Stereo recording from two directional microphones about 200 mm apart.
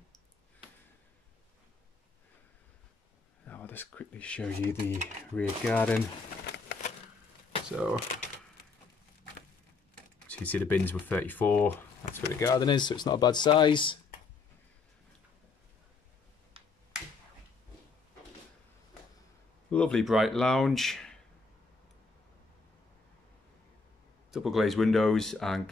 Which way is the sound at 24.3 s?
Centre (ahead or behind).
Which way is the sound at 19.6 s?
5° left (ahead or behind).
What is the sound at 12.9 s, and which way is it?
Speech, 20° left (ahead or behind).